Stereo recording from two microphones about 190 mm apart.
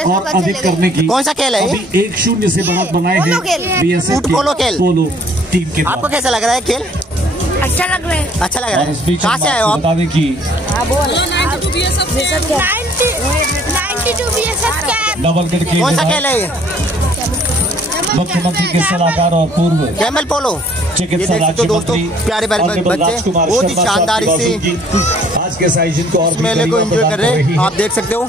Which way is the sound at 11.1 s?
65° left (ahead or behind).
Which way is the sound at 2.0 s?
50° right (ahead or behind).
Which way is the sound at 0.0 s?
Centre (ahead or behind).